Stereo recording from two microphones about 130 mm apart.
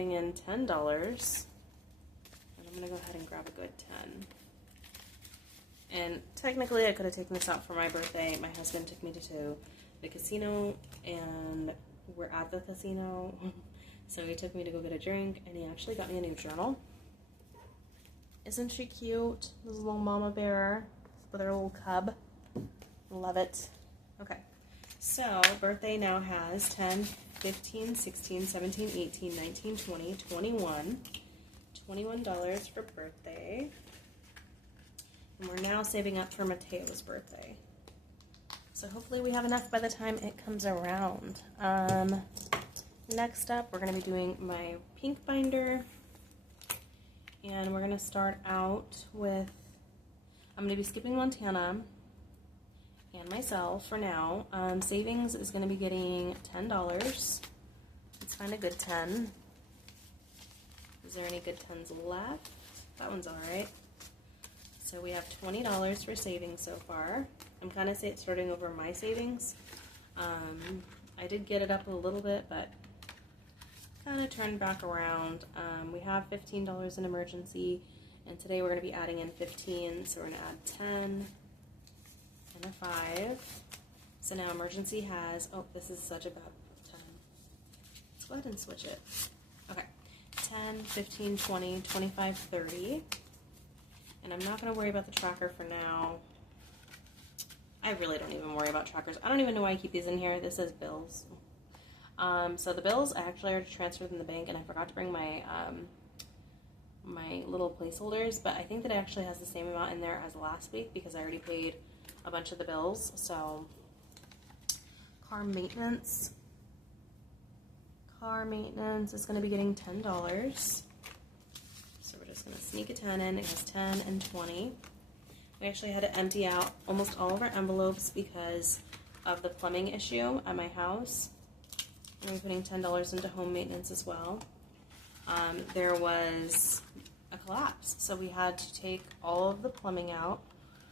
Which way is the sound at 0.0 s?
45° left (ahead or behind).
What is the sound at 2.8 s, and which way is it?
Speech, 50° left (ahead or behind).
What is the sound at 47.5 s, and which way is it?
A woman's voice, 45° left (ahead or behind).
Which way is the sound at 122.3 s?
45° left (ahead or behind).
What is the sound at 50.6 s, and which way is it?
A woman's voice, 35° left (ahead or behind).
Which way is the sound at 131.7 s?
30° left (ahead or behind).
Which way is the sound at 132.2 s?
35° left (ahead or behind).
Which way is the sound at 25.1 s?
55° left (ahead or behind).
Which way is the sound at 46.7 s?
20° left (ahead or behind).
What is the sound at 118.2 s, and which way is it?
A woman's voice, 30° left (ahead or behind).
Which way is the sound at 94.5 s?
50° left (ahead or behind).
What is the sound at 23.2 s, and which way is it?
Speech, 20° right (ahead or behind).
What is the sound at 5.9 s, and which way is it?
Speech, 40° left (ahead or behind).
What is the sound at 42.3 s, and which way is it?
Chopping, 40° right (ahead or behind).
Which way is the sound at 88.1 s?
40° left (ahead or behind).